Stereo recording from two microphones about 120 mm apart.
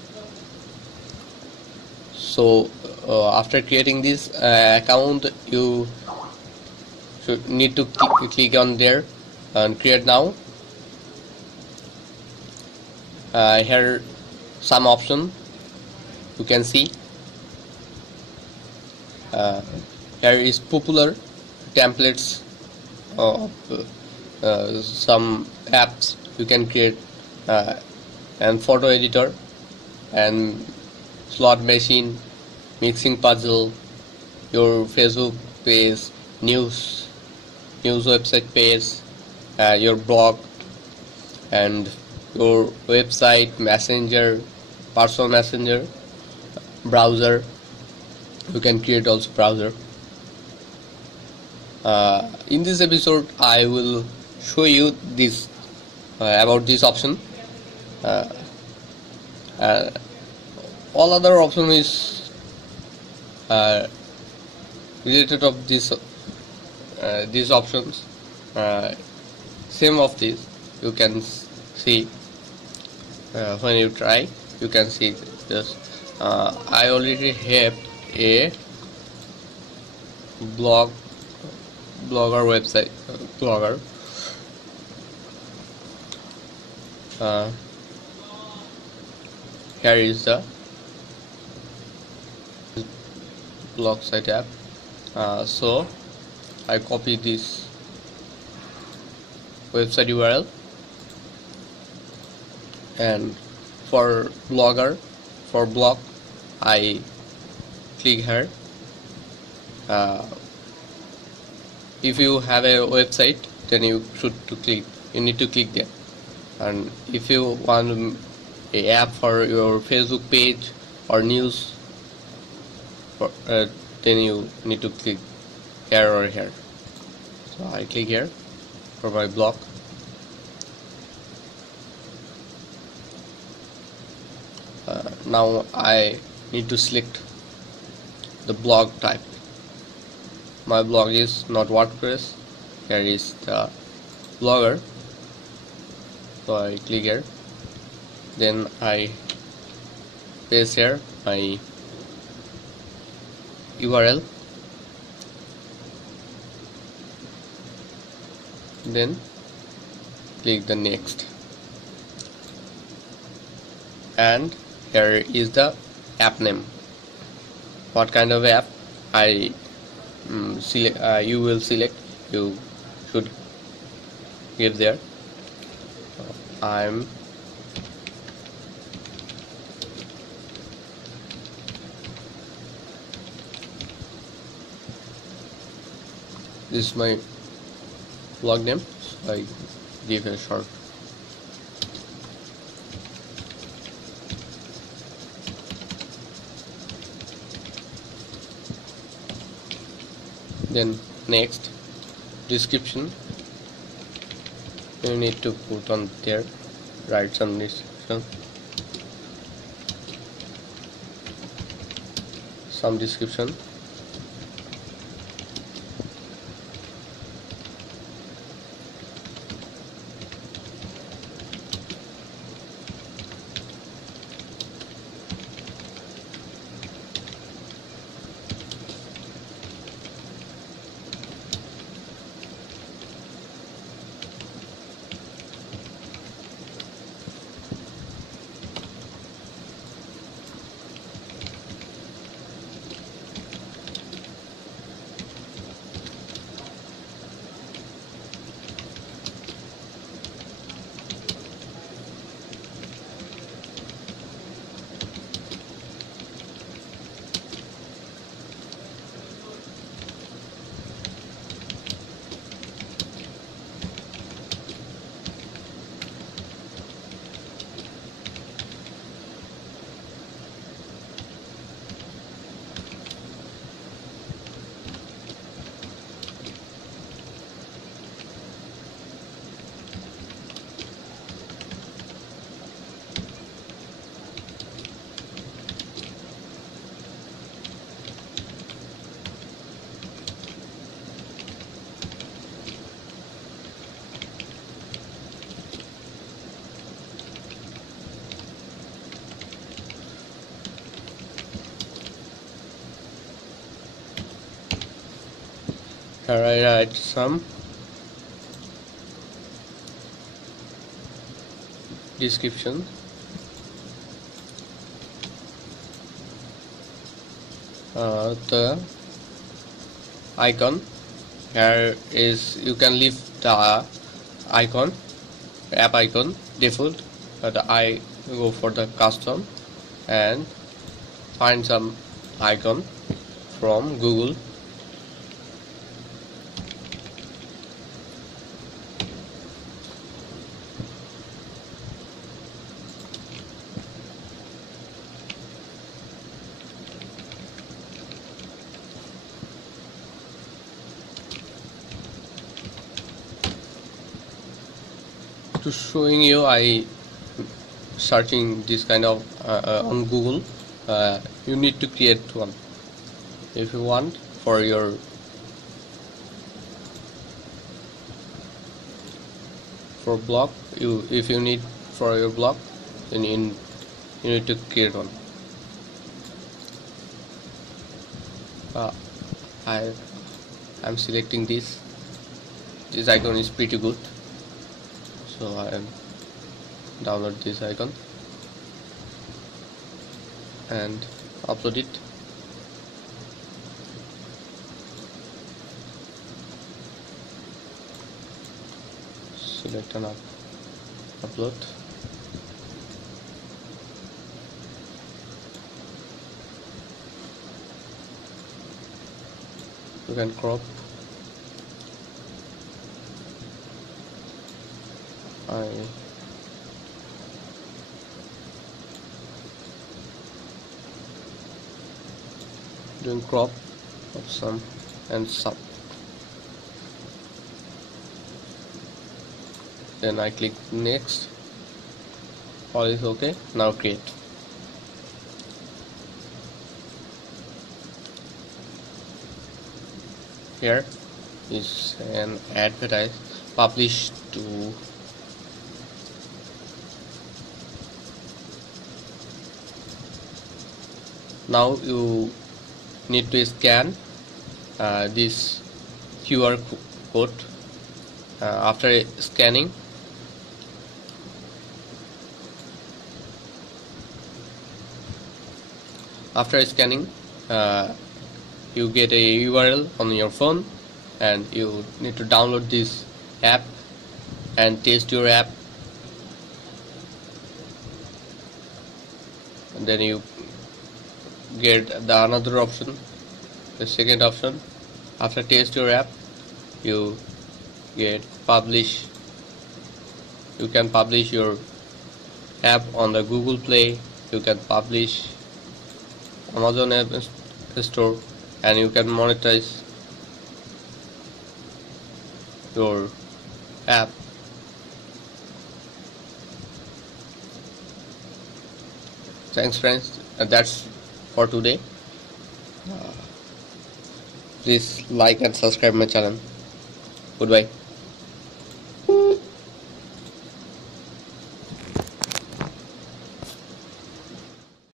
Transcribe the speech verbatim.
So uh, after creating this uh, account, you should need to click, click on there and create now. Uh, here some option you can see. Uh, here is popular templates of uh, uh, some apps you can create, uh, and photo editor and slot machine, mixing puzzle, your Facebook page, news news website page, uh, your blog, and your website, messenger, personal messenger, browser. You can create also browser. Uh, in this episode I will show you this uh, about this option. Uh, uh, all other option is uh, related of this uh, these options, uh, same of this you can see. Uh, when you try you can see this. uh, I already have a blog blogger website uh, blogger uh, here is the blog site app. Uh, so I copy this website U R L, and for blogger for blog I click here. Uh, if you have a website, then you should to click you need to click there. And if you want a app for your Facebook page or news, for, uh, then you need to click here or here. So I click here for my blog. Uh, now I need to select the blog type. My blog is not WordPress. Here is the blogger. So I click here. Then I paste here my U R L. Then click the next. And here is the app name. What kind of app I um, select, uh, you will select, you should give there. So I'm this is my blog name, so I give a short then next description you need to put on there, write some description some description Here I add some. Description. Uh, the icon. Here is you can leave the icon, app icon default, but I go for the custom and find some icon from Google. To showing you, I searching this kind of uh, uh, on Google. Uh, you need to create one if you want for your for blog. You if you need for your blog, then you, you need to create one. Uh, I I'm selecting this. This icon is pretty good. So I am download this icon and upload it. Select and up upload. You can crop. I doing crop of some and sub. Then I click next. All is okay. Now create. Here is an advertise published to now you need to scan uh, this Q R code. Uh, after scanning, after scanning uh, you get a U R L on your phone and you need to download this app and test your app, and then you get the another option, the second option. After test your app, you get publish. You can publish your app on the Google Play. You can publish Amazon App Store, and you can monetize your app. Thanks friends, uh, that's for today. Uh, please like and subscribe my channel. Goodbye.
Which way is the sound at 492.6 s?
60° left (ahead or behind).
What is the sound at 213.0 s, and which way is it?
Speech, 55° left (ahead or behind).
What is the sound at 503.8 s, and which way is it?
Speech, 55° left (ahead or behind).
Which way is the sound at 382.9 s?
60° left (ahead or behind).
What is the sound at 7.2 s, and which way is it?
Speech, 50° left (ahead or behind).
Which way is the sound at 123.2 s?
50° left (ahead or behind).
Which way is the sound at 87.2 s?
55° left (ahead or behind).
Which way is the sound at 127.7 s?
55° left (ahead or behind).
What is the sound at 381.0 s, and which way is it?
Speech, 65° left (ahead or behind).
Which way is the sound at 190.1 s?
55° left (ahead or behind).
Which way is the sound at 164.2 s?
60° left (ahead or behind).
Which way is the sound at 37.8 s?
55° left (ahead or behind).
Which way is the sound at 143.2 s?
60° left (ahead or behind).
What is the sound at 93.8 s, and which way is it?
Speech, 60° left (ahead or behind).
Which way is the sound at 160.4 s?
60° left (ahead or behind).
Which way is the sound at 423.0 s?
55° left (ahead or behind).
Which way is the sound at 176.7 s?
40° left (ahead or behind).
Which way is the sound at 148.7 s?
60° left (ahead or behind).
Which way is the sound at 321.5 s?
55° left (ahead or behind).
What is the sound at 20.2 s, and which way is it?
Speech, 50° left (ahead or behind).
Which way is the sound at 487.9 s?
60° left (ahead or behind).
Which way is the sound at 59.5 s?
50° left (ahead or behind).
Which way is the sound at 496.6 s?
60° left (ahead or behind).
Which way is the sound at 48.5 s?
50° left (ahead or behind).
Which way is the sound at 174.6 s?
60° left (ahead or behind).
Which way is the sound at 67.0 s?
75° left (ahead or behind).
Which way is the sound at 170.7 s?
65° left (ahead or behind).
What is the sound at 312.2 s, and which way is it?
Speech, 65° left (ahead or behind).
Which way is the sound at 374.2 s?
55° left (ahead or behind).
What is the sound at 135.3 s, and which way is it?
A man's voice, 60° left (ahead or behind).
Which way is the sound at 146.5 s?
55° left (ahead or behind).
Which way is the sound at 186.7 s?
60° left (ahead or behind).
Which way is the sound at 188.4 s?
60° left (ahead or behind).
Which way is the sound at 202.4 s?
70° left (ahead or behind).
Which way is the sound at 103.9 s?
60° left (ahead or behind).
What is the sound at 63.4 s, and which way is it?
Speech, 50° left (ahead or behind).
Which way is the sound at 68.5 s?
60° left (ahead or behind).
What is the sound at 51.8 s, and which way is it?
Speech, 60° left (ahead or behind).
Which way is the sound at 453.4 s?
65° left (ahead or behind).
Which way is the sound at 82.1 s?
50° left (ahead or behind).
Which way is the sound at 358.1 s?
60° left (ahead or behind).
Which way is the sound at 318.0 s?
65° left (ahead or behind).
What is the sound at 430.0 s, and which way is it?
Speech, 55° left (ahead or behind).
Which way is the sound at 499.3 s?
65° left (ahead or behind).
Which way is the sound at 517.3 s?
60° left (ahead or behind).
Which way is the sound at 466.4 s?
60° left (ahead or behind).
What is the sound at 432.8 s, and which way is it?
Speech, 55° left (ahead or behind).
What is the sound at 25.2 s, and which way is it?
A man's voice, 50° left (ahead or behind).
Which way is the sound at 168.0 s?
55° left (ahead or behind).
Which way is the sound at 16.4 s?
60° left (ahead or behind).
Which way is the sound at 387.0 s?
55° left (ahead or behind).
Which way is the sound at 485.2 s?
65° left (ahead or behind).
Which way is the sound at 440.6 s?
55° left (ahead or behind).